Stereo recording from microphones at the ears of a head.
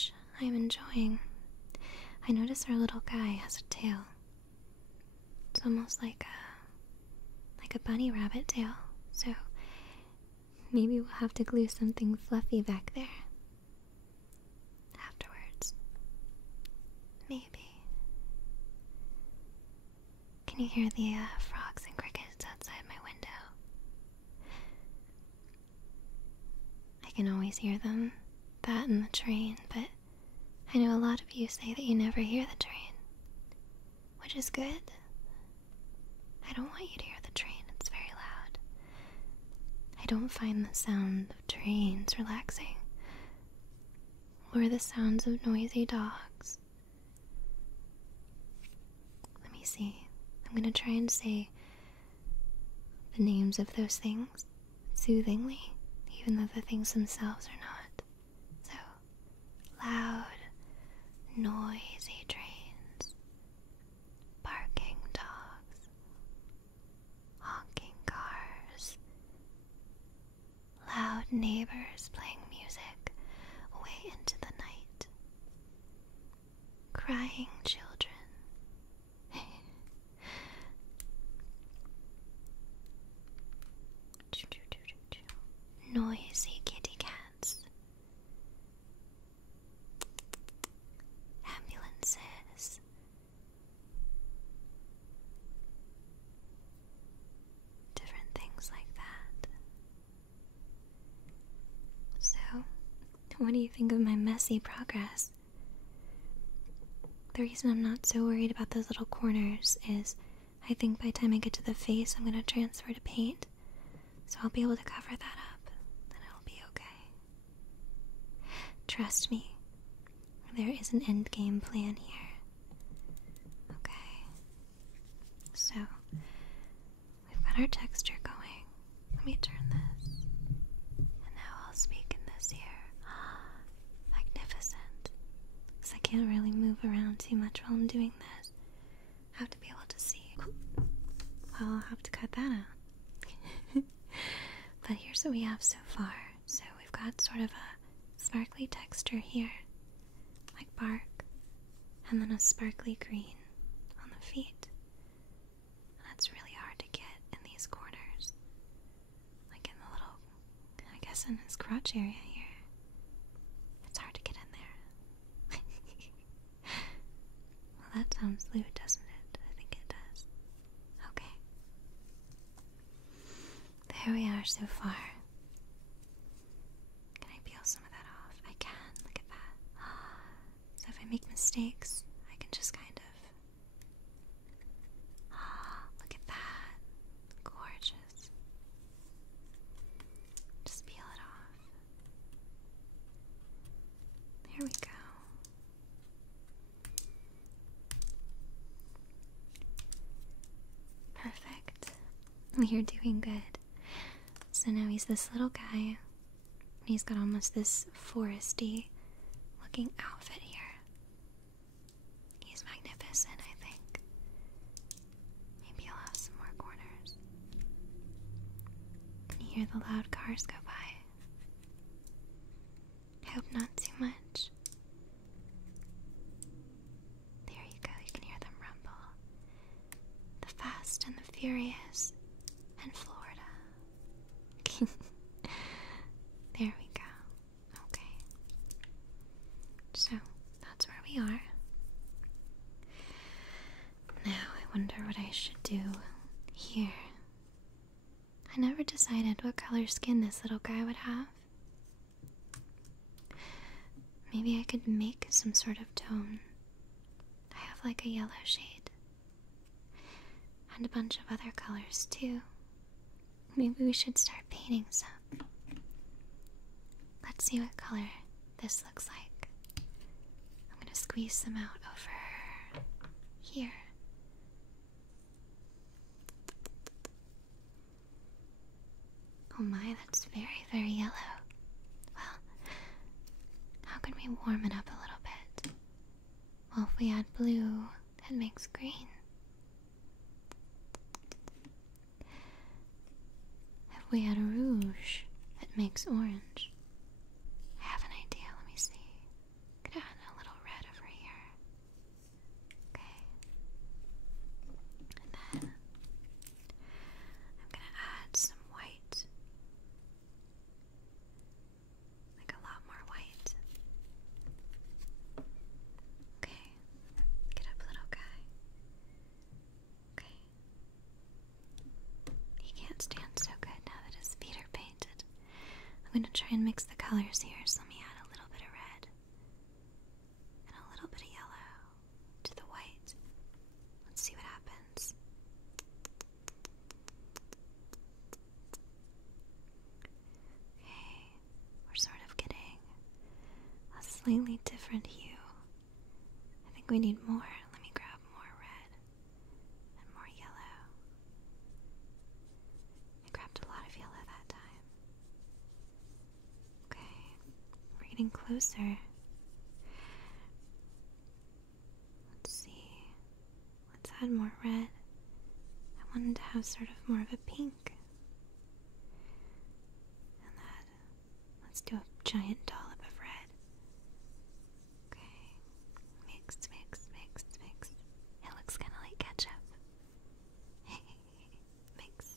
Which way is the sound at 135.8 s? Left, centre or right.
Right.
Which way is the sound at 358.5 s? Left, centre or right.
Right.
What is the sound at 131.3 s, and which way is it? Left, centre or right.
Whispering, right.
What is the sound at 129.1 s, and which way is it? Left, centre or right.
Whispering, left.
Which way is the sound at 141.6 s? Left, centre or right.
Right.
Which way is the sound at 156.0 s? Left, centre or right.
Right.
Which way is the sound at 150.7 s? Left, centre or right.
Right.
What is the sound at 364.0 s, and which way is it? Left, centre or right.
Speech, right.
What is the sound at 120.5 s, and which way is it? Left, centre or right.
Speech, left.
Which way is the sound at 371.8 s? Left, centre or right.
Right.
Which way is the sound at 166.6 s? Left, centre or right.
Right.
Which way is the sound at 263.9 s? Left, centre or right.
Centre.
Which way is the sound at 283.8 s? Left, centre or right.
Centre.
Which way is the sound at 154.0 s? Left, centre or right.
Right.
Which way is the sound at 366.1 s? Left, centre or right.
Right.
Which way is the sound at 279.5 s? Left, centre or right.
Right.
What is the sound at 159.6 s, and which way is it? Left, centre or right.
Whispering, right.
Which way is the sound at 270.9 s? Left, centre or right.
Centre.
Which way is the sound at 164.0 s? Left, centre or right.
Right.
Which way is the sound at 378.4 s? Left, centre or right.
Right.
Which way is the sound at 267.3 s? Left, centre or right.
Centre.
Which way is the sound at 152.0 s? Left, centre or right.
Right.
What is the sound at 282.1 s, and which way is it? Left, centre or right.
Gasp, centre.